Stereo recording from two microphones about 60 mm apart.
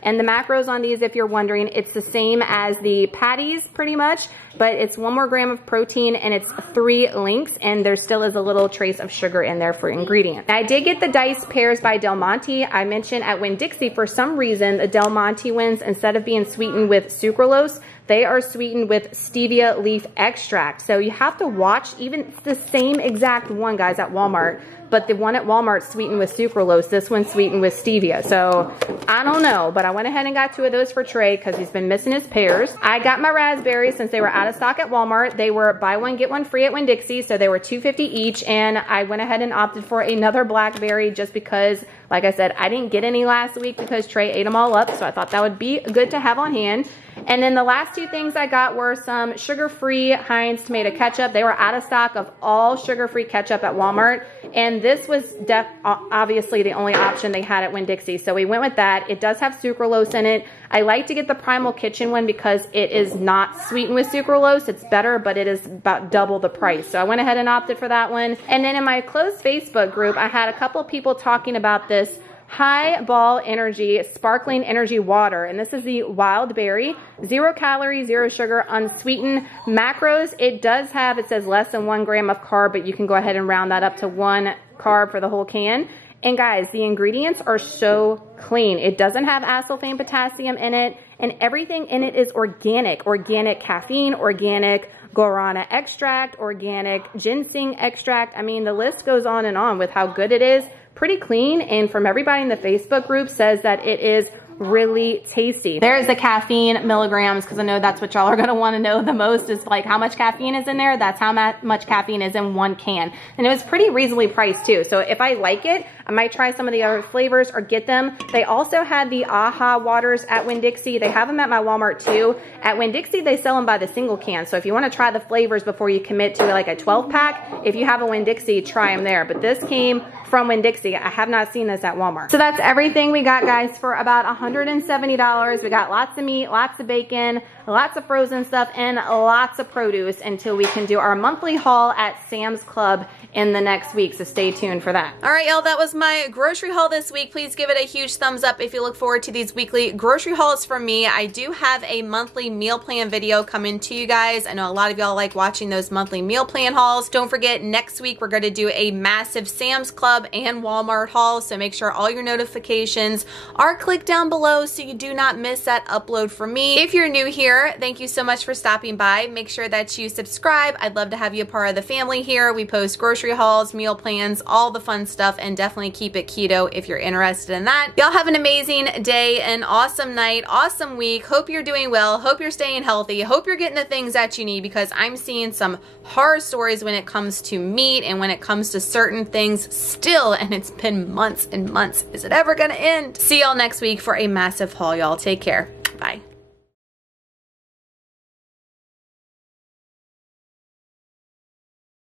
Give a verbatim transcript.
And the macros on these, if you're wondering, it's the same as the patties pretty much, but it's one more gram of protein and it's three links, and there still is a little trace of sugar in there for ingredients. I did get the diced pears by Del Monte. I mentioned at Winn-Dixie, for some reason, the Del Monte ones, instead of being sweetened with sucralose, they are sweetened with stevia leaf extract. So you have to watch, even it's the same exact one, guys, at Walmart, but the one at Walmart's sweetened with sucralose, this one's sweetened with stevia. So I don't know, but I went ahead and got two of those for Trey because he's been missing his pears. I got my raspberries since they were out of stock at Walmart. They were buy one, get one free at Winn-Dixie, so they were two fifty each, and I went ahead and opted for another blackberry just because, like I said, I didn't get any last week because Trey ate them all up, so I thought that would be good to have on hand. And then the last two things I got were some sugar-free Heinz tomato ketchup. They were out of stock of all sugar-free ketchup at Walmart, and this was def obviously the only option they had at Winn-Dixie, so we went with that. It does have sucralose in it. I like to get the Primal Kitchen one because it is not sweetened with sucralose. It's better, but it is about double the price. So I went ahead and opted for that one. And then in my closed Facebook group, I had a couple people talking about this High Ball Energy Sparkling Energy Water, and this is the wild berry, zero calorie, zero sugar, unsweetened. Macros, it does have, it says less than one gram of carb, but you can go ahead and round that up to one carb for the whole can. And guys, the ingredients are so clean. It doesn't have acesulfame potassium in it, and everything in it is organic. Organic caffeine, organic guarana extract, organic ginseng extract. I mean, the list goes on and on with how good it is. Pretty clean, and from everybody in the Facebook group says that it is really tasty. There's the caffeine milligrams, because I know that's what y'all are going to want to know the most, is like how much caffeine is in there. That's how much caffeine is in one can, and it was pretty reasonably priced too. So if I like it, I might try some of the other flavors or get them. They also had the AHA waters at Winn-Dixie. They have them at my Walmart too. At Winn-Dixie, they sell them by the single can. So if you want to try the flavors before you commit to like a twelve pack, if you have a Winn-Dixie, try them there. But this came from Winn-Dixie. I have not seen this at Walmart. So that's everything we got, guys, for about one hundred seventy dollars. We got lots of meat, lots of bacon, lots of frozen stuff, and lots of produce until we can do our monthly haul at Sam's Club in the next week. So stay tuned for that. All right, y'all, that was my grocery haul this week. Please give it a huge thumbs up if you look forward to these weekly grocery hauls from me. I do have a monthly meal plan video coming to you guys. I know a lot of y'all like watching those monthly meal plan hauls. Don't forget, next week we're going to do a massive Sam's Club and Walmart haul, so make sure all your notifications are clicked down below so you do not miss that upload from me. If you're new here, thank you so much for stopping by. Make sure that you subscribe. I'd love to have you a part of the family here. We post grocery hauls, meal plans, all the fun stuff, and definitely keep it keto if you're interested in that. Y'all have an amazing day, an awesome night, awesome week. Hope you're doing well. Hope you're staying healthy. Hope you're getting the things that you need, because I'm seeing some horror stories when it comes to meat and when it comes to certain things still, and it's been months and months. Is it ever gonna end? See y'all next week for a massive haul, y'all. Take care. Bye.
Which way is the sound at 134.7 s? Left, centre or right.
Left.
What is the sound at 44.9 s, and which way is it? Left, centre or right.
A woman's voice, left.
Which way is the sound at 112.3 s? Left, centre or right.
Left.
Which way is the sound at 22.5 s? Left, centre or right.
Left.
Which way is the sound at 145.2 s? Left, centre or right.
Centre.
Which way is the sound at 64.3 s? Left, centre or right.
Centre.